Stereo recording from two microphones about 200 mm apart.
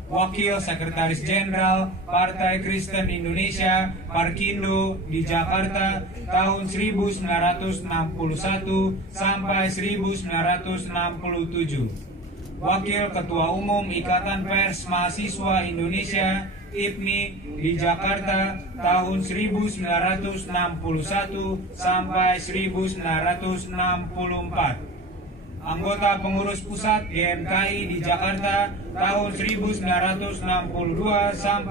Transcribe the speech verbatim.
Wakil Sekretaris Jenderal Partai Kristen Indonesia Parkindo di Jakarta tahun seribu sembilan ratus enam puluh satu sampai seribu sembilan ratus enam puluh tujuh. Wakil Ketua Umum Ikatan Pers Mahasiswa Indonesia I P M I di Jakarta tahun seribu sembilan ratus enam puluh satu sampai seribu sembilan ratus enam puluh empat. Anggota Pengurus Pusat G M K I di Jakarta tahun seribu sembilan ratus enam puluh dua sampai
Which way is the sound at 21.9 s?
35° left (ahead or behind).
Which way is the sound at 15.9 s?
30° left (ahead or behind).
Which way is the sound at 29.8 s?
35° left (ahead or behind).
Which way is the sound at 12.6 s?
35° left (ahead or behind).